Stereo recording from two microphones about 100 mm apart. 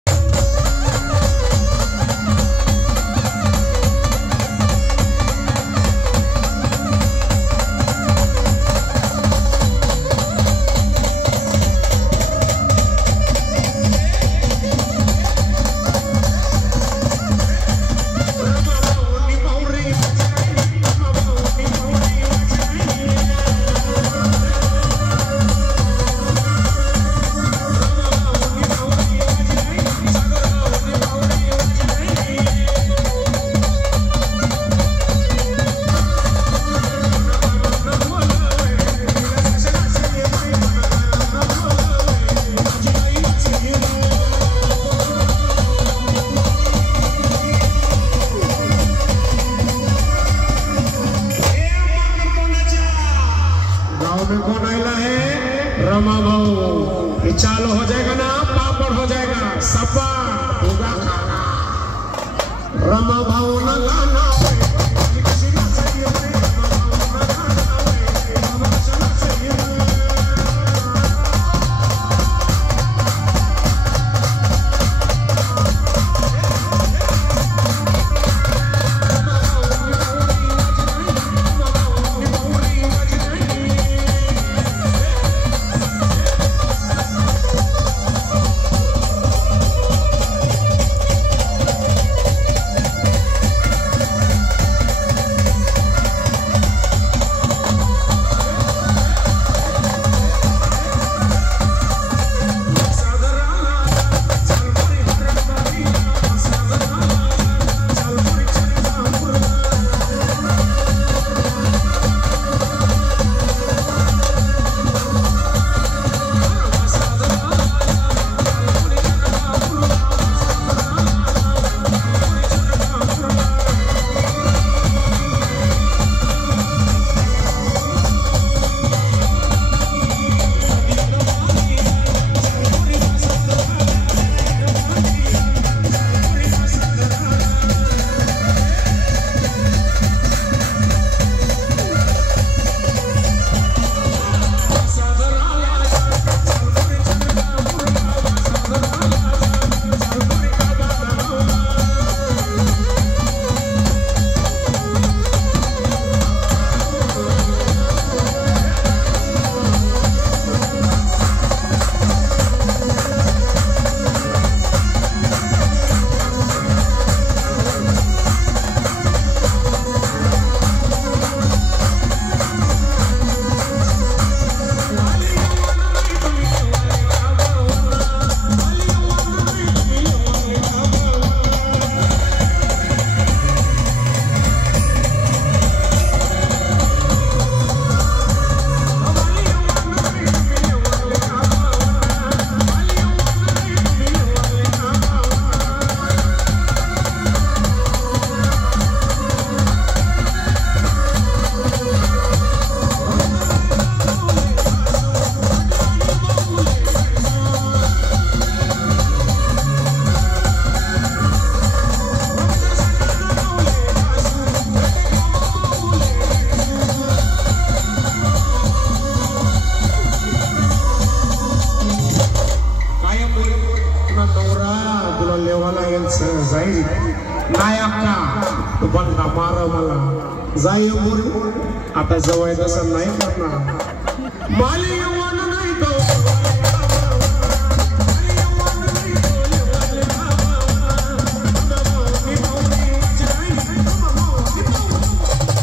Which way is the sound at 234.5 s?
15° right (ahead or behind).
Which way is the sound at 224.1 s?
50° right (ahead or behind).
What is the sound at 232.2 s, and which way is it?
Speech, centre (ahead or behind).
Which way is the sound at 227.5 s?
5° right (ahead or behind).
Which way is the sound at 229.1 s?
10° left (ahead or behind).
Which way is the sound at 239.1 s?
10° right (ahead or behind).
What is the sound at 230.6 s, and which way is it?
A man's voice, 40° left (ahead or behind).